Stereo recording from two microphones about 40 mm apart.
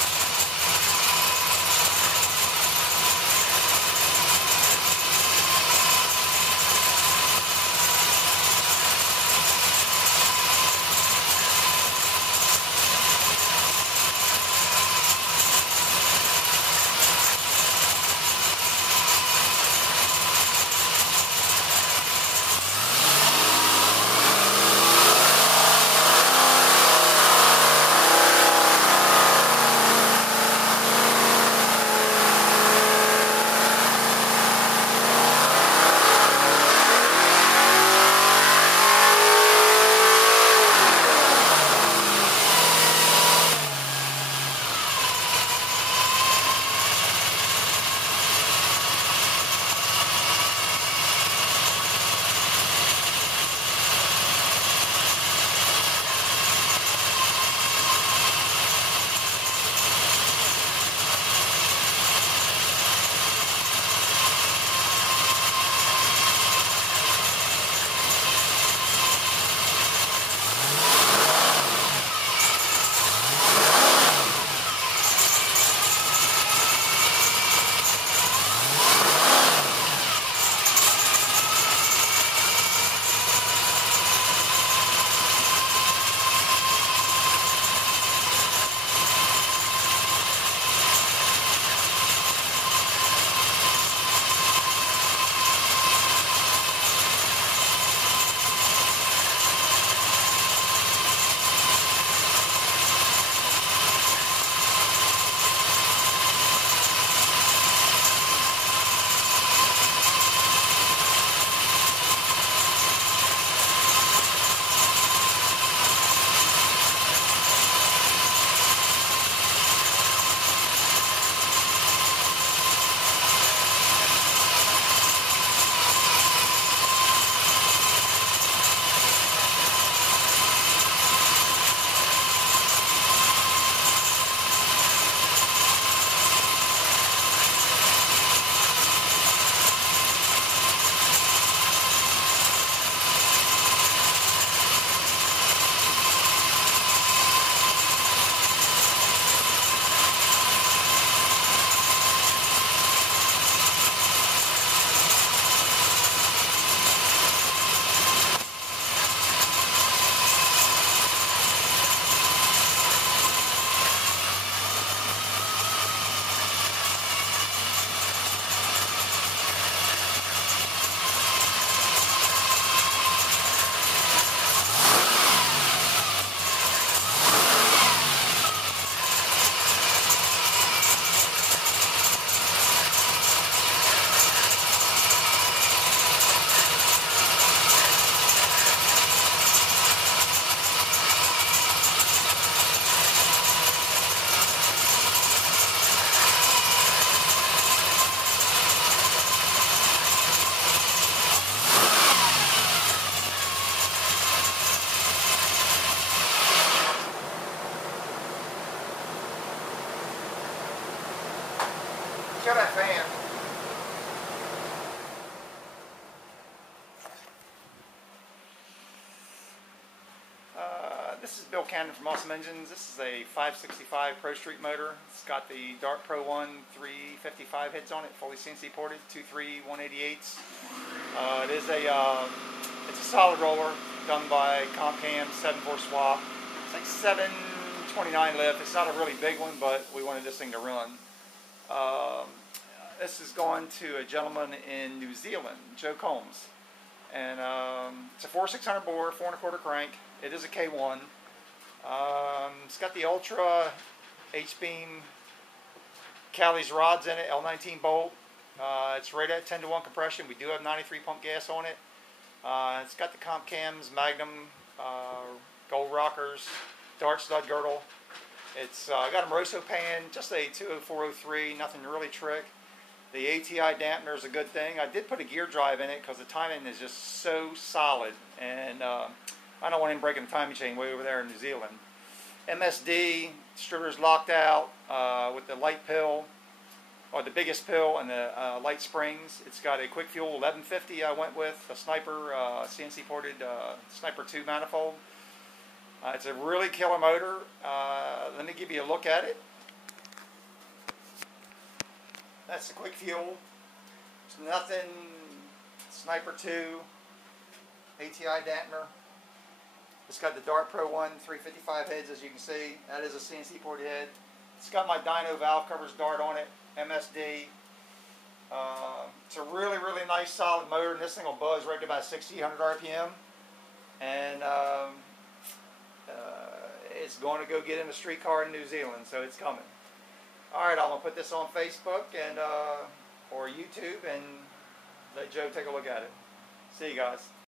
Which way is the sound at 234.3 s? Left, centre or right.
Centre.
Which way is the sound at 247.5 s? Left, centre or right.
Centre.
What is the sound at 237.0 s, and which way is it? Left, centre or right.
Air conditioning, centre.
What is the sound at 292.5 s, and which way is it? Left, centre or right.
Speech, centre.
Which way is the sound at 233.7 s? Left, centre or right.
Centre.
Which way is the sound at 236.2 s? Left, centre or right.
Centre.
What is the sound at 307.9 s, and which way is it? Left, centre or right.
Speech, centre.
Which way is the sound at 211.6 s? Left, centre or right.
Centre.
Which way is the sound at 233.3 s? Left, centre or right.
Centre.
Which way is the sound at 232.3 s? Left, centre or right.
Centre.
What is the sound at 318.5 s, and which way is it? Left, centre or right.
Speech, centre.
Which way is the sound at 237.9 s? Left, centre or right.
Centre.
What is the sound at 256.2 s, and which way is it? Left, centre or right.
Speech, centre.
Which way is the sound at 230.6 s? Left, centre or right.
Centre.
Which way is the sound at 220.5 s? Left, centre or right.
Centre.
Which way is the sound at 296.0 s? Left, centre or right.
Centre.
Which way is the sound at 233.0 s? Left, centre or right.
Centre.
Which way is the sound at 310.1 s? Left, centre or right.
Centre.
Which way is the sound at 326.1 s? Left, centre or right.
Centre.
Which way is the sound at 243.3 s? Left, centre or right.
Centre.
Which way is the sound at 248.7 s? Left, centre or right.
Centre.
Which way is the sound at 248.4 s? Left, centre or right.
Left.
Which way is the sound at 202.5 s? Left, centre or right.
Centre.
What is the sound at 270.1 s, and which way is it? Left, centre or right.
Speech, centre.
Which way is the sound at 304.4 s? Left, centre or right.
Centre.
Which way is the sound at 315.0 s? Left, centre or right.
Centre.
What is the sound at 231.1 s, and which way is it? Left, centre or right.
Speech, centre.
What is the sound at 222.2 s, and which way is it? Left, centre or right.
Speech, centre.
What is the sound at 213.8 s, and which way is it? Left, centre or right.
Waves, centre.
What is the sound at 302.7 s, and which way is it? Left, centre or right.
Speech, centre.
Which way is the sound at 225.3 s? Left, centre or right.
Centre.